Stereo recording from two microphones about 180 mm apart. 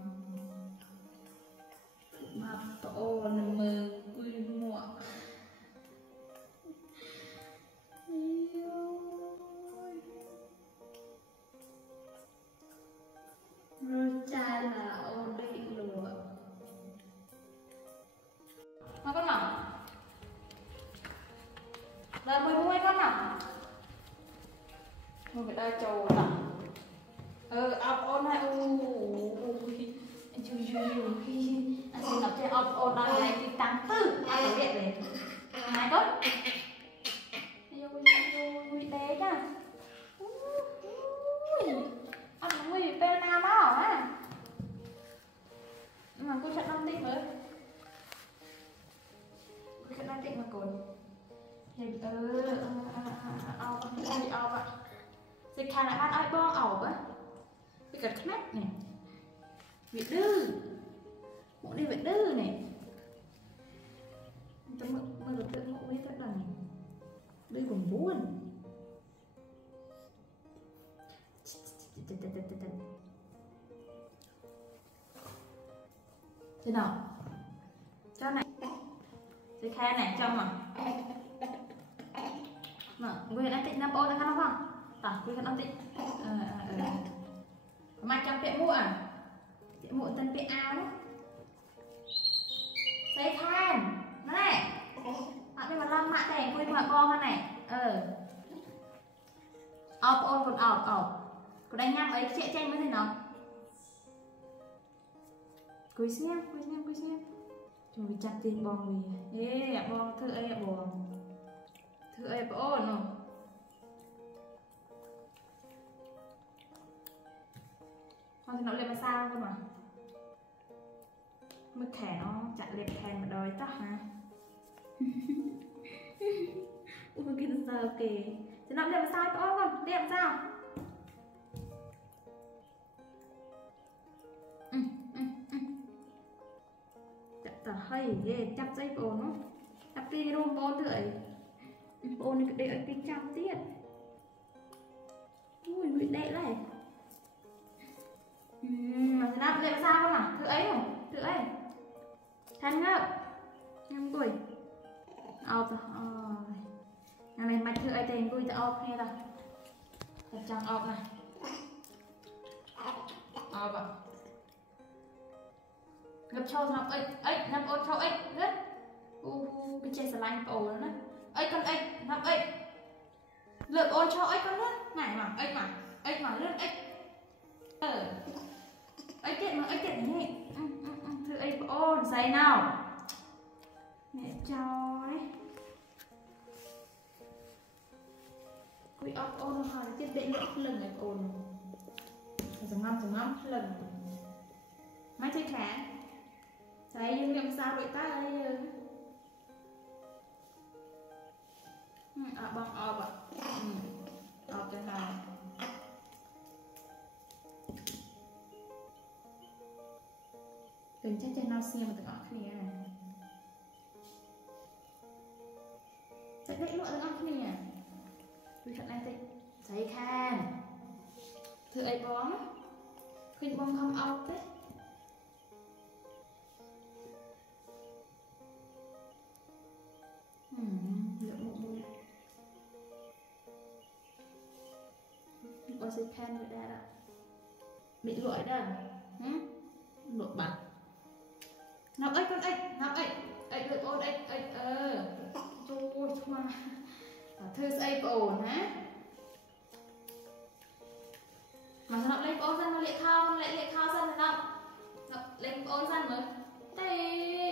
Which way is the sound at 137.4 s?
15° left (ahead or behind).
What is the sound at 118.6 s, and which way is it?
A woman's voice, 15° left (ahead or behind).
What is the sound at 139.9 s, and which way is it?
Stir, 15° left (ahead or behind).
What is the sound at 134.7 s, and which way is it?
Music, 15° left (ahead or behind).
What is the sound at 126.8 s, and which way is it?
A woman's voice, 15° left (ahead or behind).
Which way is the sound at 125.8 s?
5° left (ahead or behind).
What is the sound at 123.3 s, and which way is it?
A woman's voice, 15° left (ahead or behind).